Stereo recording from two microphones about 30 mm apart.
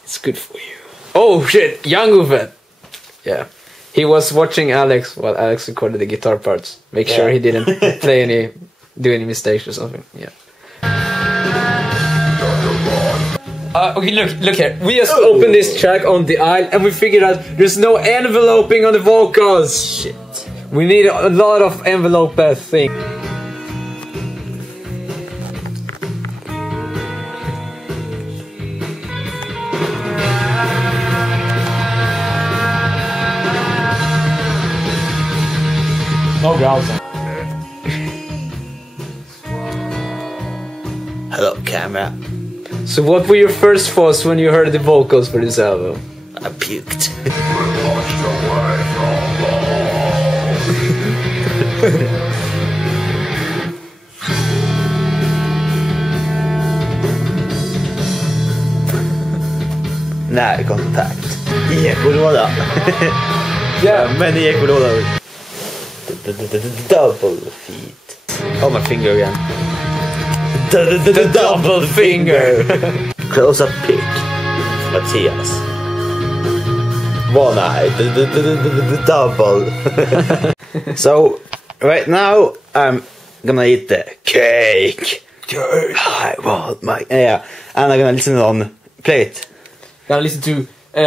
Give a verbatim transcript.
It's good for you. Oh shit, young Uffe. Yeah. He was watching Alex while Alex recorded the guitar parts. Make yeah. sure he didn't play any, do any mistakes or something. Yeah. Uh, okay, look, look here. We just oh. opened this track on the aisle and we figured out there's no enveloping on the vocals. Shit. We need a lot of envelope uh, thing. No grounds. Hello, camera. So what were your first thoughts when you heard the vocals for this album? I puked. Närkontakt. Ekolåda. Yeah, men i ekolåda. Double feet. Oh, my finger again. The double finger. Close up pick. Mattias. One eye. The double. So right now I'm gonna eat the cake. I want my yeah, and I'm gonna listen on play it. Gonna listen to.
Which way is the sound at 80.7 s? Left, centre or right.
Centre.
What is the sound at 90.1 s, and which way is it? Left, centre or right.
Speech, left.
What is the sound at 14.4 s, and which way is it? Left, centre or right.
Speech, centre.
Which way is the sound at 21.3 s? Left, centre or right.
Centre.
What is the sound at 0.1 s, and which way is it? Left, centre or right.
Speech, centre.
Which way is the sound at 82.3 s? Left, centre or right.
Centre.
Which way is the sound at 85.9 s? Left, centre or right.
Centre.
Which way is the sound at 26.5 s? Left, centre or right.
Centre.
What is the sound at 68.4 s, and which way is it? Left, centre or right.
Music, centre.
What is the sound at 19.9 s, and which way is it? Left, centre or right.
Speech, centre.